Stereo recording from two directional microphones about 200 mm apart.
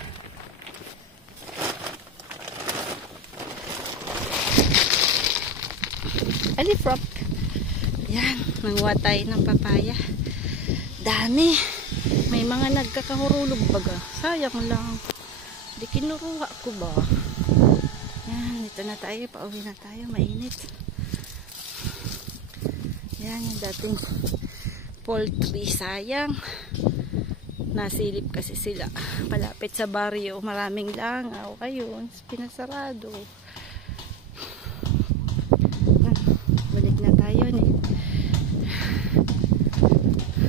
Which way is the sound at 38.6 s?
5° right (ahead or behind).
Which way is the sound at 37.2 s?
5° right (ahead or behind).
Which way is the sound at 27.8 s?
5° left (ahead or behind).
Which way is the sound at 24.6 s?
5° right (ahead or behind).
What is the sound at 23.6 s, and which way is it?
Speech, 20° right (ahead or behind).